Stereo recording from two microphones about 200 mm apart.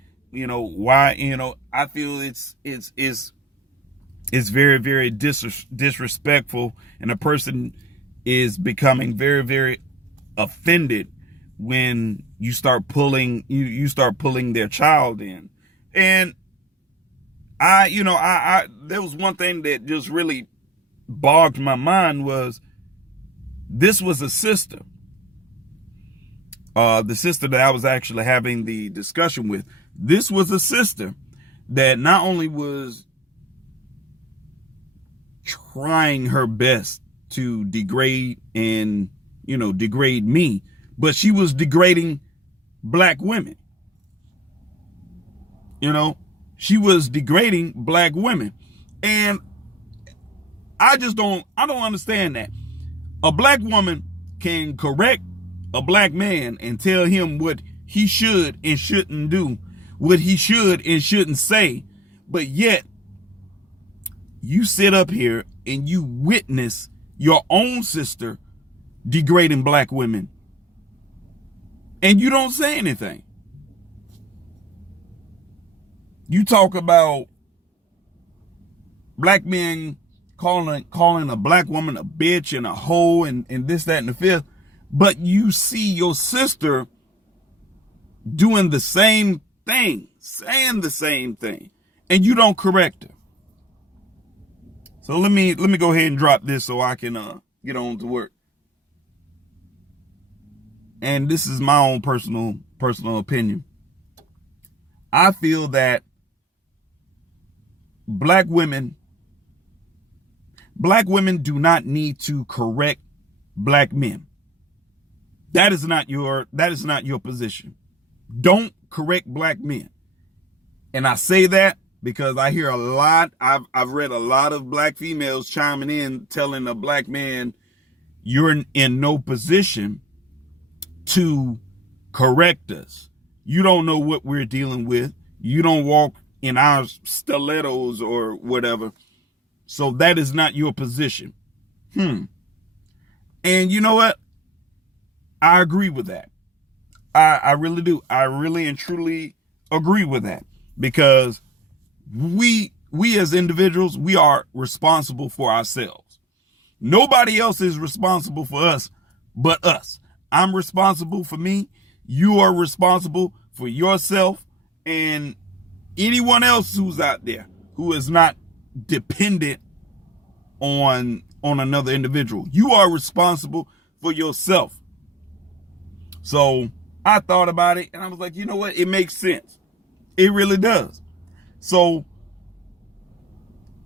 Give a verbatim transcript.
You know, why, you know, I feel it's, it's, it's, it's very, very dis- disrespectful, and a person is becoming very, very offended when you start pulling, you, you start pulling their child in. And I, you know, I, I, there was one thing that just really bogged my mind was this was a sister. Uh, the sister that I was actually having the discussion with. This was a sister that not only was trying her best to degrade and, you know, degrade me, but she was degrading black women. You know, she was degrading black women. And I just don't, I don't understand that. A black woman can correct a black man and tell him what he should and shouldn't do, what he should and shouldn't say. But yet you sit up here and you witness your own sister degrading black women, and you don't say anything. You talk about black men calling calling a black woman a bitch and a hoe and, and this, that, and the fifth, but you see your sister doing the same thing, saying the same thing, and you don't correct her. So let me let me go ahead and drop this so I can uh, get on to work. And this is my own personal personal opinion. I feel that black women, black women do not need to correct black men. That is not your that is not your position. Don't correct black men. And I say that because I hear a lot, I've I've read a lot of black females chiming in, telling a black man, you're in, in no position to correct us. You don't know what we're dealing with. You don't walk in our stilettos or whatever. So that is not your position. Hmm. And you know what? I agree with that. I, I really do. I really and truly agree with that, because we, we as individuals, we are responsible for ourselves. Nobody else is responsible for us but us. I'm responsible for me. You are responsible for yourself, and anyone else who's out there who is not dependent on, on another individual. You are responsible for yourself. So I thought about it and I was like, you know what? It makes sense. It really does. So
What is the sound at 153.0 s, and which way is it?
Speech, 15° left (ahead or behind).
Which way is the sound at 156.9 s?
10° left (ahead or behind).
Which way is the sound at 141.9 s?
20° left (ahead or behind).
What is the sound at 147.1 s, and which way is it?
Speech, 10° left (ahead or behind).